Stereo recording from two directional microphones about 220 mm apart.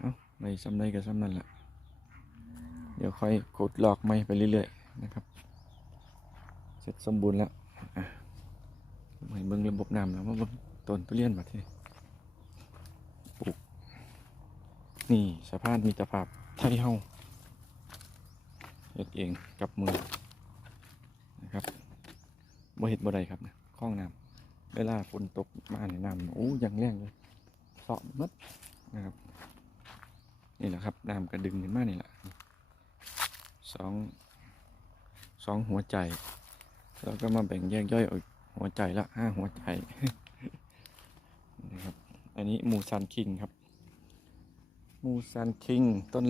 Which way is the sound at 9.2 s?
Centre (ahead or behind).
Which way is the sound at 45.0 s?
10° left (ahead or behind).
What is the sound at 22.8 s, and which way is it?
A man's voice, centre (ahead or behind).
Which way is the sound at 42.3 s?
Centre (ahead or behind).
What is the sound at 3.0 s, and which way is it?
Speech, 5° right (ahead or behind).